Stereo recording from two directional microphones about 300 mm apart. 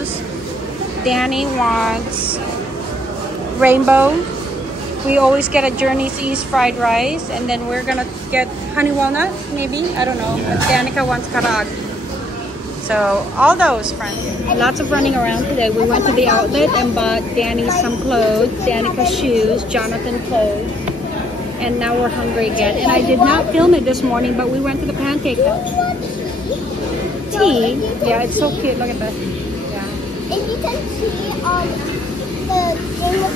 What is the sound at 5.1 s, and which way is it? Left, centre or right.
A woman's voice, centre.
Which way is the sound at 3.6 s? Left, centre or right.
Centre.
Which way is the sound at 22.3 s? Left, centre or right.
Centre.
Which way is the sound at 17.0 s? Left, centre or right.
Centre.